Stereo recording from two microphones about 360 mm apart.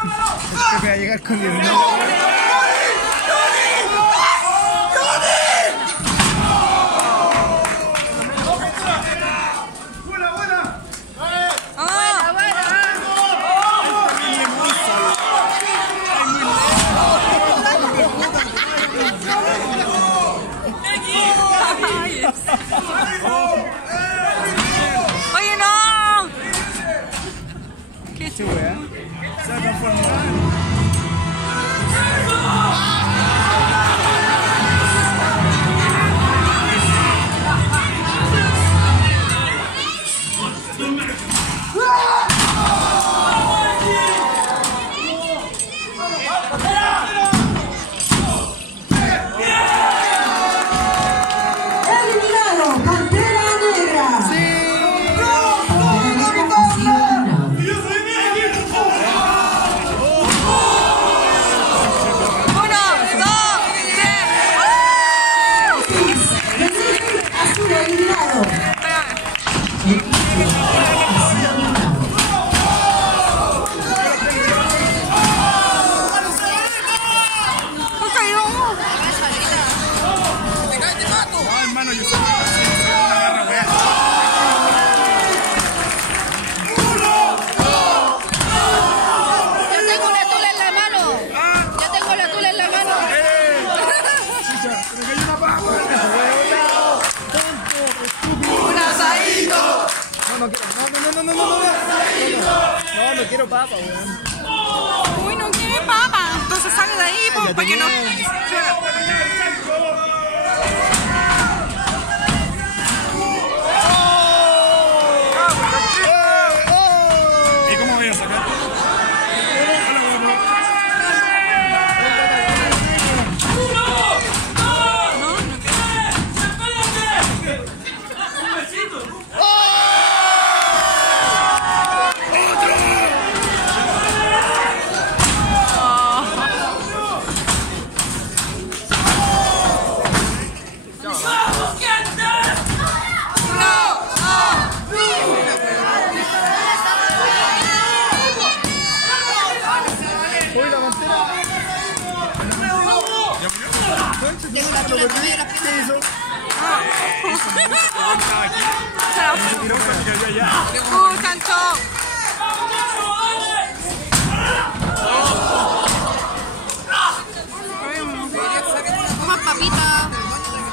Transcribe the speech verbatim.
Es que voy a llegar con Dios. Oye, no. Qué chulo, ¿eh? Se va a transformar. No, no, no, no, no, no, no, no, no quiero papa, weón. Uy, no quiere papa, entonces sale de ahí, pues, para que no. ¿Y cómo voy a sacar? Tengo la tula también, la ¿qué hizo? Ah. ¡Uh, Sancho! Más papitas.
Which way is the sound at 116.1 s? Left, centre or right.
Left.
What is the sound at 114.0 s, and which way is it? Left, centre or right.
Crowd, left.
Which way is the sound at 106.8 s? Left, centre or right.
Centre.